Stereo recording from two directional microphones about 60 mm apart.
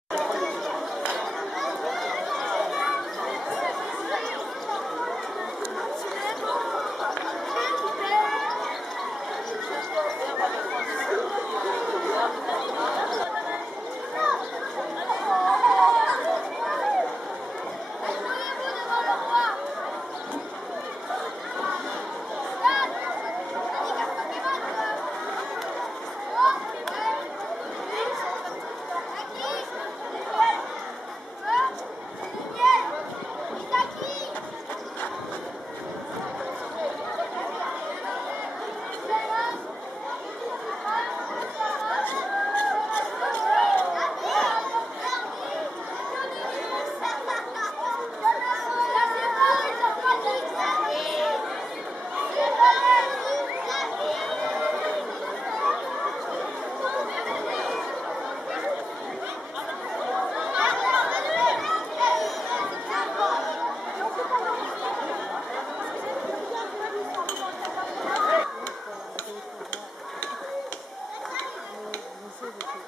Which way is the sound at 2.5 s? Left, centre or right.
Centre.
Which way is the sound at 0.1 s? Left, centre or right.
Centre.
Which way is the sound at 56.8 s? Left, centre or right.
Centre.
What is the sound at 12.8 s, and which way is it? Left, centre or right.
Chatter, centre.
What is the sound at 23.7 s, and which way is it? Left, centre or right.
Chatter, centre.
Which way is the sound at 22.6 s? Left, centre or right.
Centre.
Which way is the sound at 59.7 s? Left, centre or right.
Centre.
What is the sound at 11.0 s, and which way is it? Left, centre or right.
Chatter, centre.